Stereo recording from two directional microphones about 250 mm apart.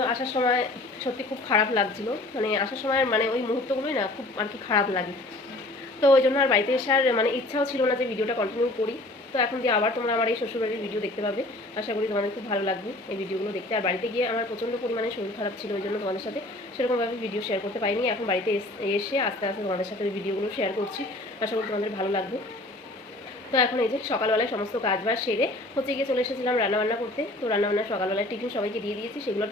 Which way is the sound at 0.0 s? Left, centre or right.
Centre.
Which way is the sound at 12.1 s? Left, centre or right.
Centre.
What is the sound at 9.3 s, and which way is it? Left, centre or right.
A woman's voice, centre.